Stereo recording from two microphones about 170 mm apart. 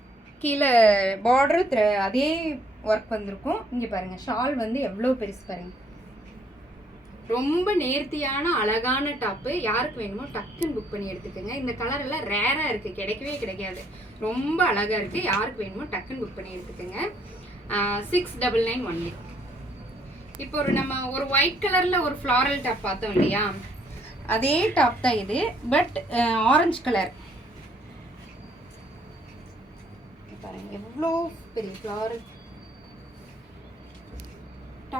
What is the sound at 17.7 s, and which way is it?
A woman's voice, 10° left (ahead or behind).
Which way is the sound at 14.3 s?
10° left (ahead or behind).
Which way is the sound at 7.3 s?
15° left (ahead or behind).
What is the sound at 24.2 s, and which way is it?
A woman's voice, 10° left (ahead or behind).